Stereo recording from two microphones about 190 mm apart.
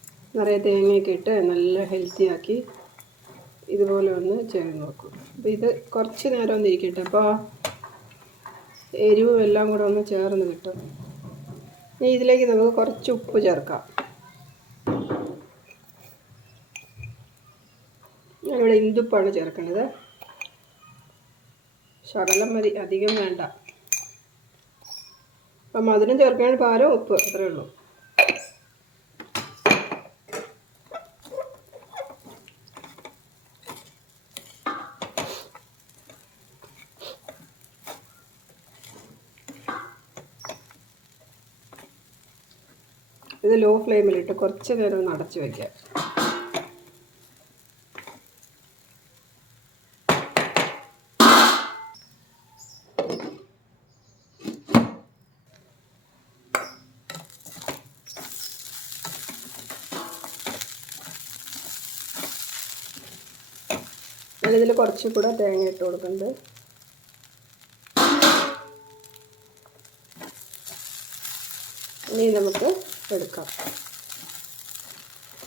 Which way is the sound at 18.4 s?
45° right (ahead or behind).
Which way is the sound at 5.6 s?
45° right (ahead or behind).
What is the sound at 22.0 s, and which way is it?
Speech, 50° right (ahead or behind).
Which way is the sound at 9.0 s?
45° right (ahead or behind).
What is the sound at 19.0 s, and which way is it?
Speech, 45° right (ahead or behind).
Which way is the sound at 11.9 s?
45° right (ahead or behind).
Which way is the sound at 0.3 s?
40° right (ahead or behind).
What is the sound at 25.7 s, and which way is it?
Speech, 45° right (ahead or behind).